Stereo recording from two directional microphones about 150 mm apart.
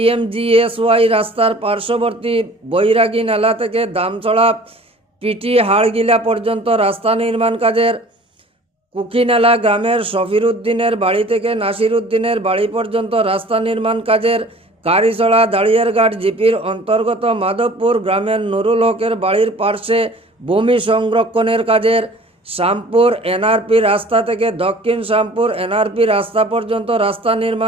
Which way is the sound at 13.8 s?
40° right (ahead or behind).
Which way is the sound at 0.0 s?
40° right (ahead or behind).